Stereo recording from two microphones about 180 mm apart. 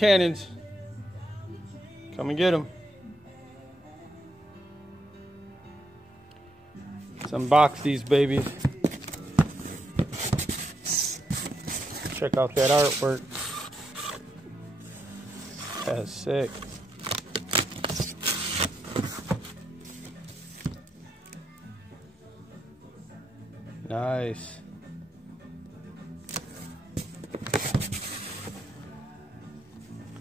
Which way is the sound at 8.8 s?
40° right (ahead or behind).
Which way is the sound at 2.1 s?
Centre (ahead or behind).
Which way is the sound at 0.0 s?
Centre (ahead or behind).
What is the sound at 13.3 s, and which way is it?
Printer, centre (ahead or behind).